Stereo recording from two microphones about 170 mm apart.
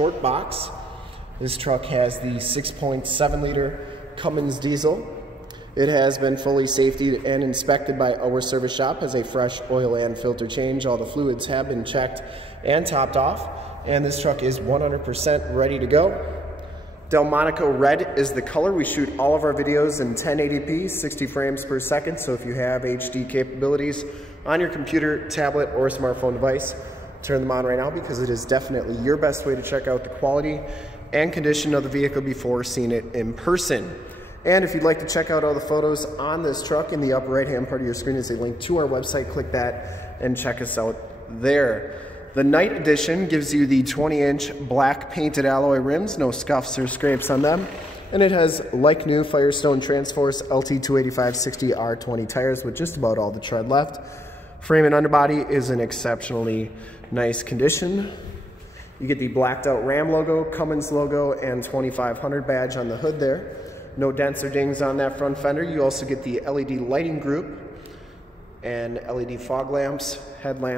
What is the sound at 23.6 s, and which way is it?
A man's voice, 5° left (ahead or behind).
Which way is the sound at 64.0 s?
10° left (ahead or behind).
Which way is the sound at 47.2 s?
15° left (ahead or behind).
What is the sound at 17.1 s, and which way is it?
A man's voice, 10° right (ahead or behind).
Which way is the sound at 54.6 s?
5° left (ahead or behind).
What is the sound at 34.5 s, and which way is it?
A man's voice, 20° left (ahead or behind).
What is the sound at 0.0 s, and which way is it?
Speech, 35° right (ahead or behind).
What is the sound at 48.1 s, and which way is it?
A man's voice, 30° left (ahead or behind).